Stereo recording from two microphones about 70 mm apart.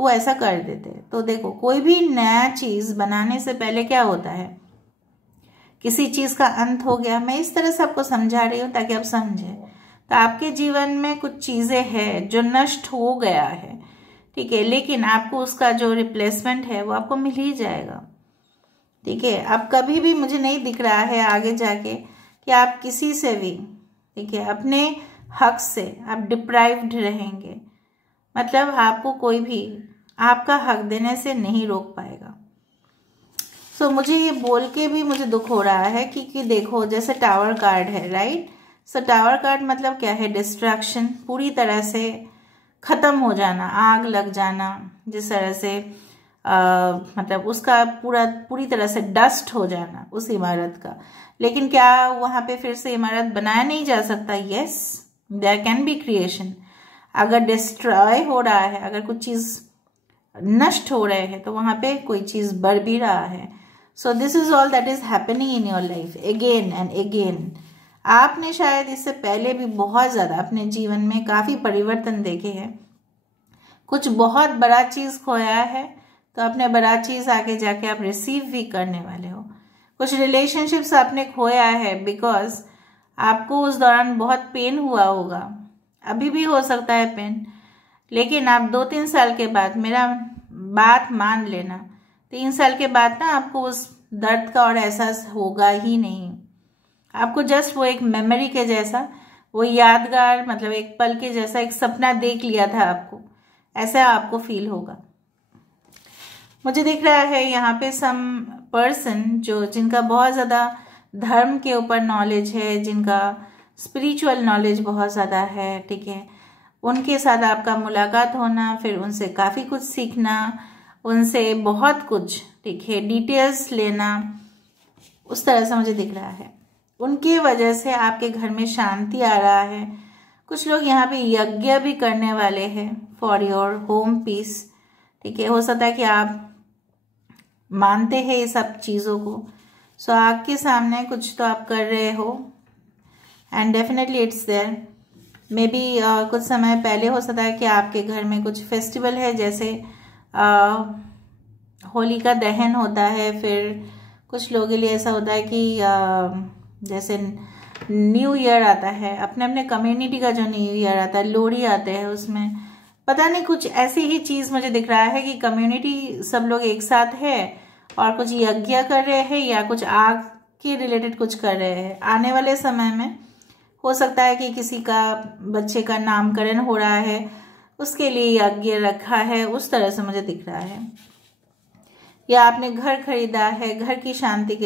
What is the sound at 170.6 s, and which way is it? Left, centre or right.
A woman's voice, right.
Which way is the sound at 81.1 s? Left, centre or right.
Right.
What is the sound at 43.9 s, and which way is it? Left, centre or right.
A woman's voice, right.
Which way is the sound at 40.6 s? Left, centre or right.
Right.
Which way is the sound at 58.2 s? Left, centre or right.
Right.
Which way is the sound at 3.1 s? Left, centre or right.
Right.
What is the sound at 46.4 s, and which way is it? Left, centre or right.
Speech, right.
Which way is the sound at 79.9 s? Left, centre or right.
Right.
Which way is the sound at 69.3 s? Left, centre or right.
Right.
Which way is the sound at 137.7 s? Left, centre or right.
Right.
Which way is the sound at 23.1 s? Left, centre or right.
Right.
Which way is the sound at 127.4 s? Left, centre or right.
Right.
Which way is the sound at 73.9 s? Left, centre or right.
Right.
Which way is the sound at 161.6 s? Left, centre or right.
Right.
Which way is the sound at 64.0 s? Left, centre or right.
Right.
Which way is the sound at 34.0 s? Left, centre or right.
Right.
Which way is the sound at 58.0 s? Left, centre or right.
Right.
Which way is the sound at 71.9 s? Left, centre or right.
Right.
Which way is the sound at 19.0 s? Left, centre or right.
Right.